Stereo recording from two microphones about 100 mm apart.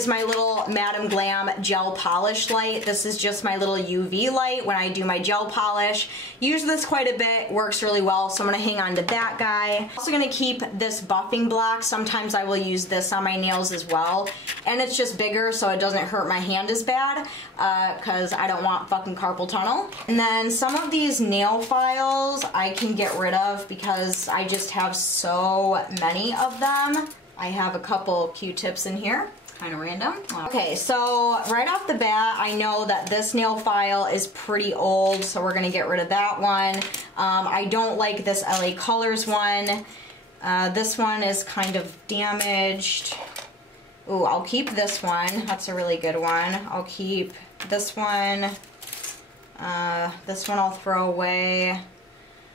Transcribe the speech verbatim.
This is my little Madam Glam gel polish light. This is just my little U V light when I do my gel polish. Use this quite a bit, works really well, so I'm gonna hang on to that guy. Also gonna keep this buffing block. Sometimes I will use this on my nails as well. And it's just bigger so it doesn't hurt my hand as bad, because uh, I don't want fucking carpal tunnel. And then some of these nail files I can get rid of because I just have so many of them. I have a couple Q-tips in here. Kind of random. Okay, so right off the bat, I know that this nail file is pretty old, so we're gonna get rid of that one. Um, I don't like this L A Colors one. Uh, this one is kind of damaged. Ooh, I'll keep this one. That's a really good one. I'll keep this one. Uh, this one I'll throw away.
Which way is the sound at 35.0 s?
20° left (ahead or behind).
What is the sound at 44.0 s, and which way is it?
Speech, 25° left (ahead or behind).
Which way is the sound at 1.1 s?
25° left (ahead or behind).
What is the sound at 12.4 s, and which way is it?
A woman's voice, 30° left (ahead or behind).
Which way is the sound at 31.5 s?
30° left (ahead or behind).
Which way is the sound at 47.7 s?
30° left (ahead or behind).